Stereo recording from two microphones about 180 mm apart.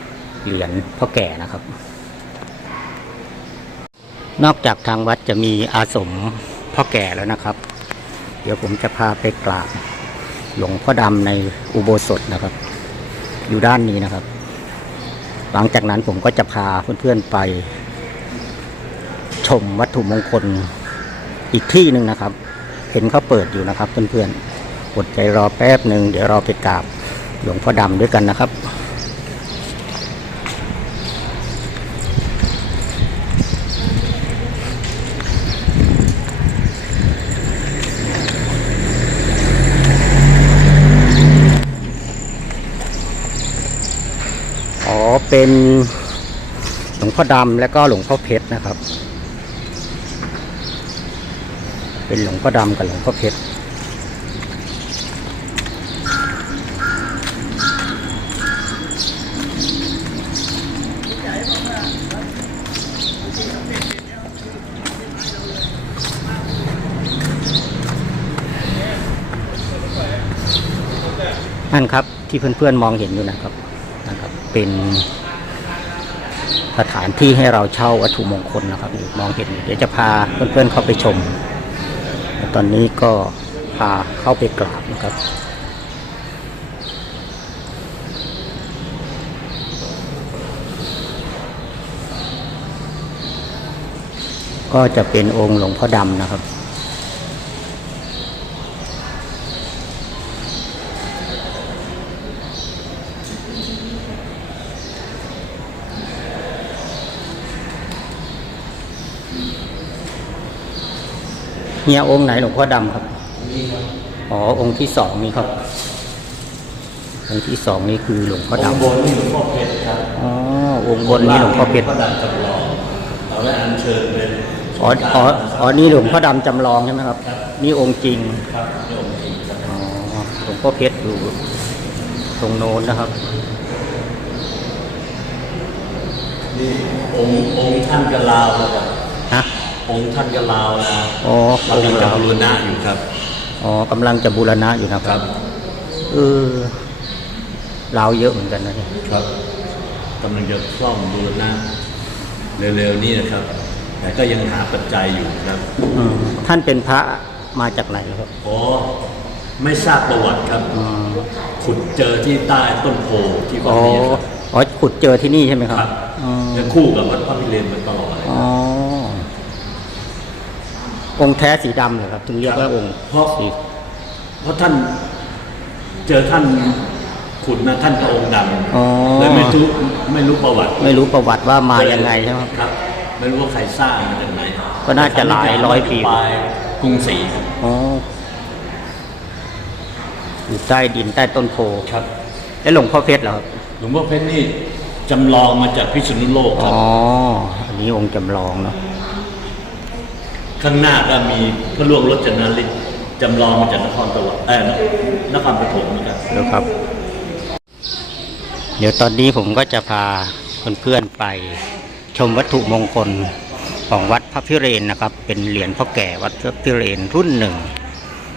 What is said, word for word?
เหรียญพ่อแก่นะครับนอกจากทางวัดจะมีอาสมพ่อแก่แล้วนะครับเดี๋ยวผมจะพาไปกราบหลวงพ่อดำในอุโบสถนะครับอยู่ด้านนี้นะครับหลังจากนั้นผมก็จะพาเพื่อนๆไปชมวัตถุมงคลอีกที่หนึ่งนะครับเห็นเขาเปิดอยู่นะครับเพื่อนๆอดใจรอแป๊บหนึ่งเดี๋ยวเราไปกราบหลวงพ่อดำด้วยกันนะครับอ๋อเป็นหลวงพ่อดำและก็หลวงพ่อเพชรนะครับเป็นหลวงพ่อดำกับหลวงพ่อเพชรนั่นครับที่เพื่อนๆมองเห็นอยู่นะครับนะครับเป็นสถานที่ให้เราเช่าวัตถุมงคลนะครับมองเห็นเดี๋ยวจะพาเพื่อนๆเข้าไปชมตอนนี้ก็พาเข้าไปกราบนะครับก็จะเป็นองค์หลวงพ่อดำนะครับเฮียองค์ไหนหลวงพ่อดำครับอ๋อองค์ที่สองนี้ครับองค์ที่สองนี้คือหลวงพ่อดำองค์บนนี่หลวงพ่อเพชรครับอ๋อองค์บนนี้หลวงพ่อเพชรจำลองเราได้อัญเชิญเป็นอ๋ออ๋ออ๋อนี่หลวงพ่อดำจำลองใช่ไหมครับนี่องค์จริงครับนี่องค์จริงอ๋อหลวงพ่อเพชรอยู่ตรงโน้นนะครับนี่องค์องค์ท่านกะลาวนะครับฮะองค์ท่านกะลาวนะอ๋อกำลังจะบูรณะอยู่ครับอ๋อกำลังจะบูรณะอยู่นะครับเออลาวเยอะเหมือนกันนะครับกำลังจะซ่อมบูรณะเร็วๆนี้นะครับแต่ก็ยังหาปัจจัยอยู่ครับท่านเป็นพระมาจากไหนครับอ๋อไม่ทราบประวัติครับขุดเจอที่ใต้ต้นโพที่วัดนี้ครับอ๋อขุดเจอที่นี่ใช่ไหมครับจะคู่กับวัดพระพิเรนมาตลอดอ๋อองค์แท้สีดำเหรอครับถึงเรียกว่าองค์เพราะเพราะท่านเจอท่านขุดมาท่านก็องค์ดำเลยไม่รู้ไม่รู้ประวัติไม่รู้ประวัติว่ามายังไงใช่ไหมครับไม่รู้ว่าใครสร้างมาจากไหนก็น่าจะหลายร้อยปีกรุงศรีอ๋ออยู่ใต้ดินใต้ต้นโพครับแล้วหลวงพ่อเพชรเหรอครับหลวงพ่อเพชรนี่จำลองมาจากพิษณุโลกครับอ๋ออันนี้องค์จำลองเนาะข้างหน้าก็มีพระร่วงรจนาฤทธิ์จำลองมาจากนครตะวันเอ่อนครปฐมนะครับเดี๋ยวครับเดี๋ยวตอนนี้ผมก็จะพาเพื่อนๆไปชมวัตถุมงคลของวัดพระพิเรนนะครับเป็นเหรียญพ่อแก่วัดพระพิเรนรุ่นหนึ่ง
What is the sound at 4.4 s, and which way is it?
A man's voice, 5° left (ahead or behind).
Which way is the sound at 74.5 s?
10° left (ahead or behind).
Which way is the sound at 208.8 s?
5° left (ahead or behind).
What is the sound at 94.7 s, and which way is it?
Speech, 15° left (ahead or behind).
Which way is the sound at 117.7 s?
10° left (ahead or behind).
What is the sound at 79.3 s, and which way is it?
A man's voice, 5° left (ahead or behind).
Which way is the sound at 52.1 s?
10° left (ahead or behind).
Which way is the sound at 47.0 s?
10° left (ahead or behind).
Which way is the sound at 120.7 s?
10° left (ahead or behind).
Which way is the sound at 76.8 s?
15° left (ahead or behind).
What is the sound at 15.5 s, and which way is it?
Speech, 15° left (ahead or behind).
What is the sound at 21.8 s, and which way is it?
Speech, 20° left (ahead or behind).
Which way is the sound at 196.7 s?
10° left (ahead or behind).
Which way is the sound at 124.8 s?
20° left (ahead or behind).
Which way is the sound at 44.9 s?
10° left (ahead or behind).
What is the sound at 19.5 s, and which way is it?
Speech, 15° left (ahead or behind).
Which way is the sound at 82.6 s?
20° left (ahead or behind).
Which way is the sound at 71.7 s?
10° left (ahead or behind).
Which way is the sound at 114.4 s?
10° left (ahead or behind).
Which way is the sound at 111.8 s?
20° left (ahead or behind).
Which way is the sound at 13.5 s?
15° left (ahead or behind).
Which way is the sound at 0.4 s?
15° left (ahead or behind).